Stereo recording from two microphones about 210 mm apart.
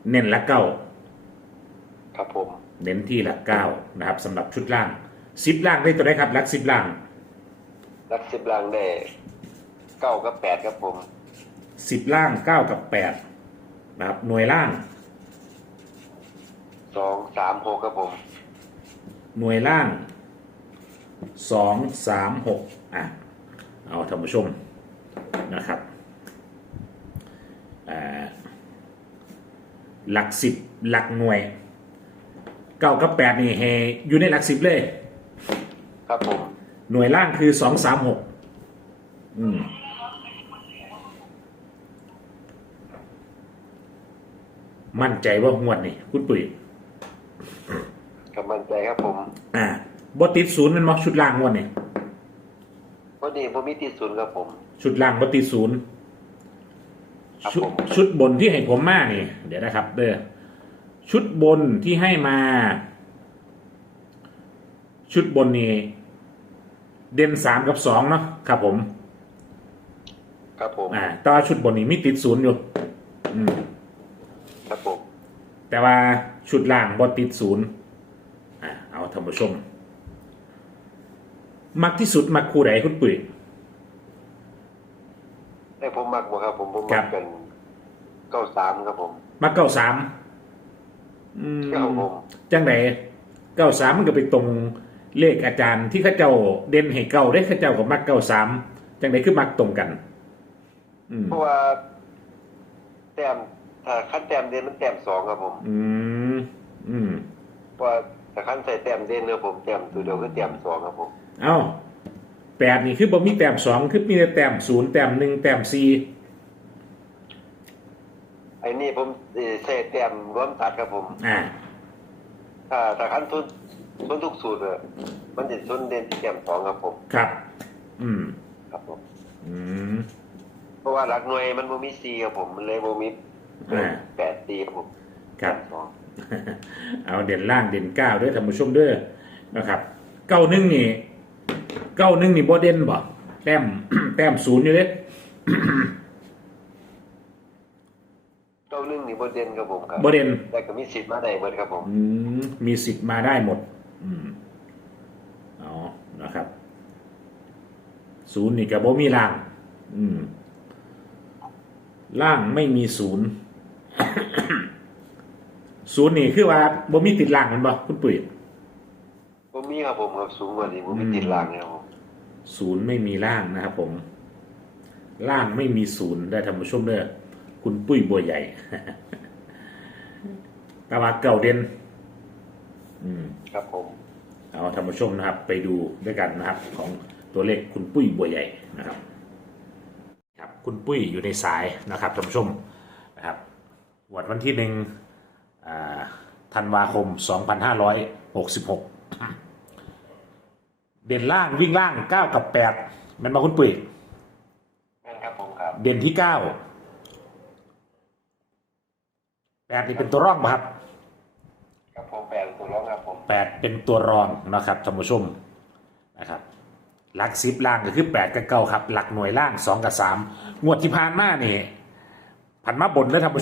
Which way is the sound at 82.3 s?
10° right (ahead or behind).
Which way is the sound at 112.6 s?
5° right (ahead or behind).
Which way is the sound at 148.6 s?
5° left (ahead or behind).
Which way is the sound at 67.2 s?
10° right (ahead or behind).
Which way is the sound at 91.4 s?
10° right (ahead or behind).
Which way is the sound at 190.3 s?
Centre (ahead or behind).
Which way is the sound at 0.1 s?
10° right (ahead or behind).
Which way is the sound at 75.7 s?
10° right (ahead or behind).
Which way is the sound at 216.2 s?
20° left (ahead or behind).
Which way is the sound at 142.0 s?
10° right (ahead or behind).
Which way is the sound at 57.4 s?
5° right (ahead or behind).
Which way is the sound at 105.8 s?
5° right (ahead or behind).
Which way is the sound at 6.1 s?
10° right (ahead or behind).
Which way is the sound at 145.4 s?
10° right (ahead or behind).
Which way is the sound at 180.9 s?
10° right (ahead or behind).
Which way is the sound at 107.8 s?
5° left (ahead or behind).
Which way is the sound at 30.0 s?
10° right (ahead or behind).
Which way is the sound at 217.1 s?
15° left (ahead or behind).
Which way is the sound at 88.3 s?
5° left (ahead or behind).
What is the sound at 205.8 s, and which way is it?
Speech, 20° left (ahead or behind).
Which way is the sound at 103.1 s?
5° left (ahead or behind).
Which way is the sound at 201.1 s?
20° left (ahead or behind).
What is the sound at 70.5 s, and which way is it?
Speech, centre (ahead or behind).